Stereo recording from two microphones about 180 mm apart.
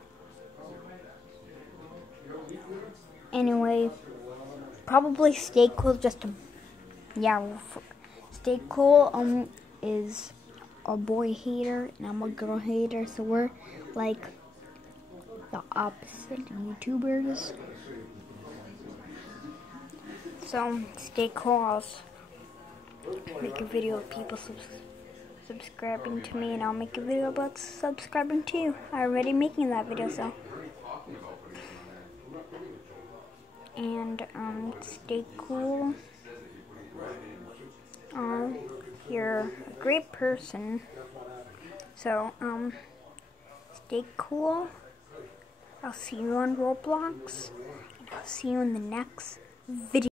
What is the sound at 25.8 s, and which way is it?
Speech, 15° left (ahead or behind).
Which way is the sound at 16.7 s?
10° right (ahead or behind).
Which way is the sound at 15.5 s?
10° right (ahead or behind).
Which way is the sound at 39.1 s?
10° left (ahead or behind).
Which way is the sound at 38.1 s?
10° left (ahead or behind).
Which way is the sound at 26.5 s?
5° left (ahead or behind).